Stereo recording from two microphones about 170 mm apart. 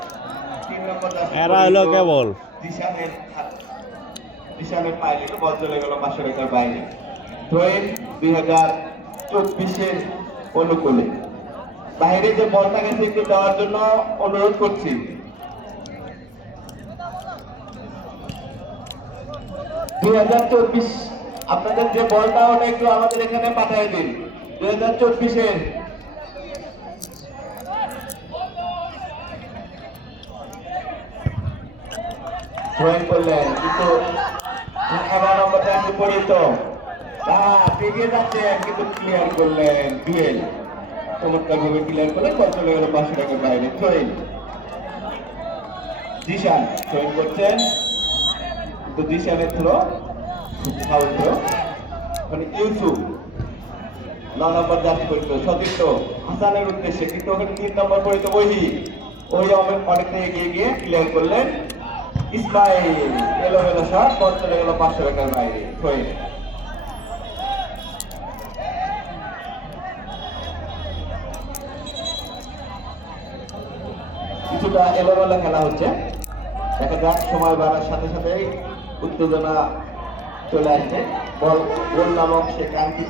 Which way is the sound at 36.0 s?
40° right (ahead or behind).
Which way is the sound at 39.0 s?
50° right (ahead or behind).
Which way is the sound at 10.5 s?
40° right (ahead or behind).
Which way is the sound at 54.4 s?
40° right (ahead or behind).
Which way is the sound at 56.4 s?
40° right (ahead or behind).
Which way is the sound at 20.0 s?
30° right (ahead or behind).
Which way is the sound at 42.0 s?
55° right (ahead or behind).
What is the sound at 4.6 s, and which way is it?
A man's voice, 40° right (ahead or behind).